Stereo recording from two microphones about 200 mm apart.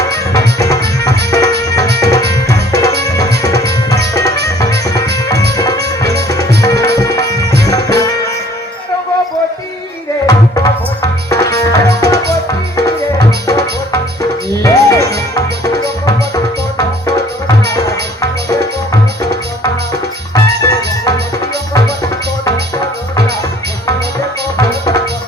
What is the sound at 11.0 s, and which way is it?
Music, 55° right (ahead or behind).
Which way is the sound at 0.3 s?
55° right (ahead or behind).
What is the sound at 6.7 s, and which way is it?
Music, 55° right (ahead or behind).